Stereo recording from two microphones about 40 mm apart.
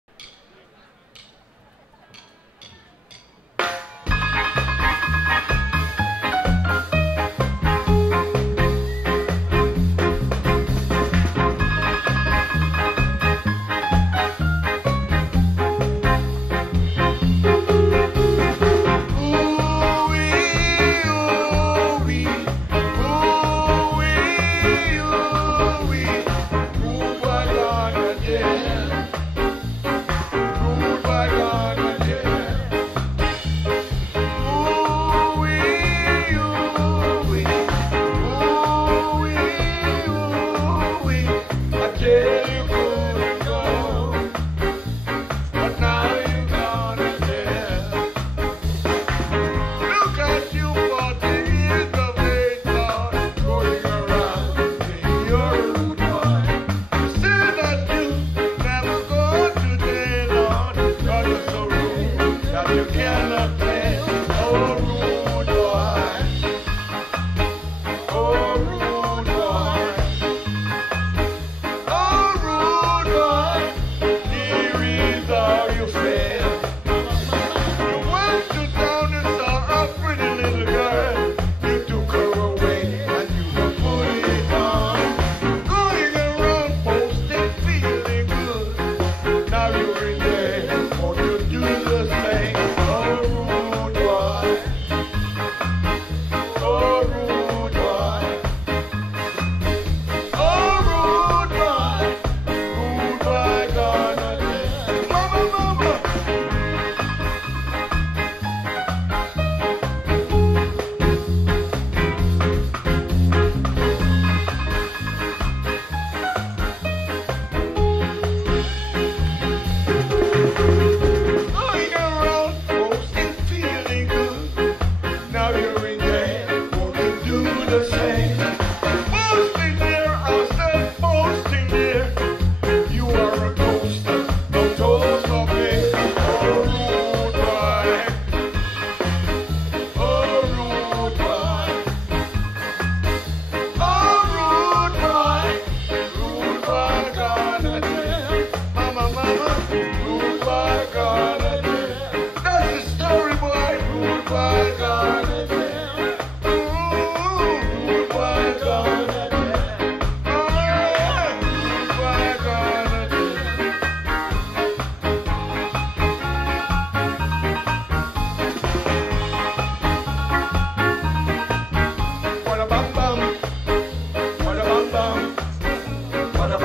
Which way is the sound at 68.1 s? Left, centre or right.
Right.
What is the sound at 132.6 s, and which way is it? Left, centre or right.
Music, right.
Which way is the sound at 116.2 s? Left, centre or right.
Right.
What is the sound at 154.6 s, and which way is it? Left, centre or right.
Music, right.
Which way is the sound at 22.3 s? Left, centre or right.
Right.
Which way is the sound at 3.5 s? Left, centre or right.
Right.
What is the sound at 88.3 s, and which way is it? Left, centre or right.
Music, right.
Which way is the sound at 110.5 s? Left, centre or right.
Right.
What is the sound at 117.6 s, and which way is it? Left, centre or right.
Music, right.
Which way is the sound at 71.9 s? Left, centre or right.
Right.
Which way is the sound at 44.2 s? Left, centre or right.
Right.